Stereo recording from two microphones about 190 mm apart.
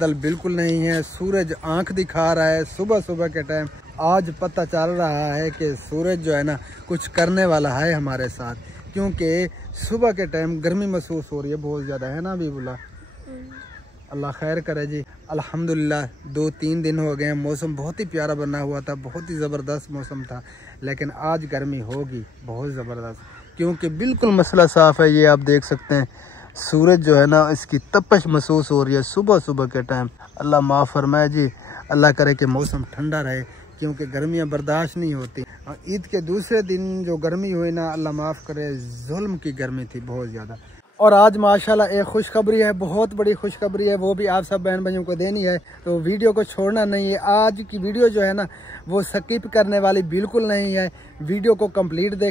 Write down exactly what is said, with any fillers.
बादल बिल्कुल नहीं है, सूरज आंख दिखा रहा है सुबह सुबह के टाइम। आज पता चल रहा है कि सूरज जो है ना कुछ करने वाला है हमारे साथ, क्योंकि सुबह के टाइम गर्मी महसूस हो रही है बहुत ज़्यादा, है ना हबीबुल्लाह? अल्लाह खैर करे जी। अल्हम्दुलिल्लाह दो तीन दिन हो गए, मौसम बहुत ही प्यारा बना हुआ था, बहुत ही ज़बरदस्त मौसम था, लेकिन आज गर्मी होगी बहुत ज़बरदस्त, क्योंकि बिल्कुल मसला साफ़ है। ये आप देख सकते हैं सूरज जो है ना इसकी तपश महसूस हो रही है सुबह सुबह के टाइम। अल्लाह माफ़ फरमाए जी, अल्लाह करे कि मौसम ठंडा रहे, क्योंकि गर्मियाँ बर्दाश्त नहीं होती। ईद के दूसरे दिन जो गर्मी हुई ना, अल्लाह माफ़ करे, जुल्म की गर्मी थी बहुत ज़्यादा। और आज माशाल्लाह एक खुशखबरी है, बहुत बड़ी खुशखबरी है, वो भी आप सब बहन भाइयों को देनी है, तो वीडियो को छोड़ना नहीं है। आज की वीडियो जो है ना वो स्किप करने वाली बिल्कुल नहीं है, वीडियो को कंप्लीट देख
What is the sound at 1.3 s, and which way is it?
Speech, 5° right (ahead or behind).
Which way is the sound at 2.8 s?
20° right (ahead or behind).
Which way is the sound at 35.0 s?
15° right (ahead or behind).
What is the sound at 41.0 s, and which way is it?
Speech, 10° left (ahead or behind).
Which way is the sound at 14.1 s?
10° right (ahead or behind).